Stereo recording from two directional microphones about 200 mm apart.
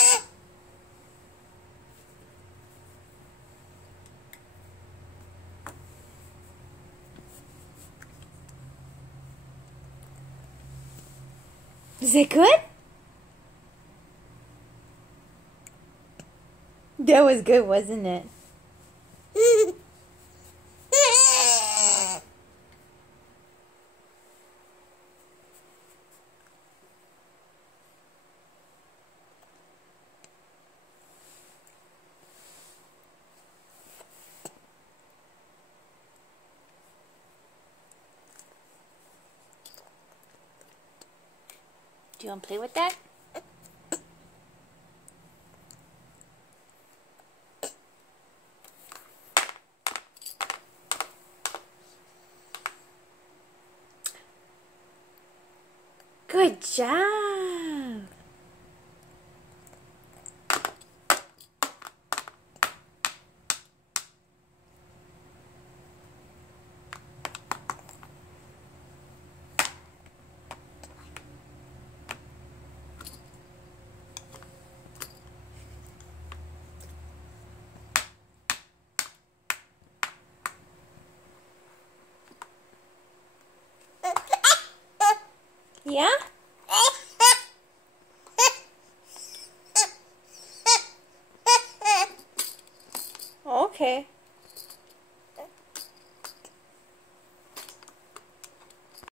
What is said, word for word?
Is that good? That was good, wasn't it? Do you want to play with that? Good job! Yeah? Okay.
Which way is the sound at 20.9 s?
Centre (ahead or behind).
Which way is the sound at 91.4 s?
Centre (ahead or behind).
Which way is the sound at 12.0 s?
5° right (ahead or behind).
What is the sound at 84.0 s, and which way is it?
Hiccup, centre (ahead or behind).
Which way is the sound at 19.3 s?
5° left (ahead or behind).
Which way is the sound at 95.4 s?
5° left (ahead or behind).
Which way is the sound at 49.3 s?
20° left (ahead or behind).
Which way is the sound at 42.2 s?
5° right (ahead or behind).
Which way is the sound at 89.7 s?
Centre (ahead or behind).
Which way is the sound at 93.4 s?
5° right (ahead or behind).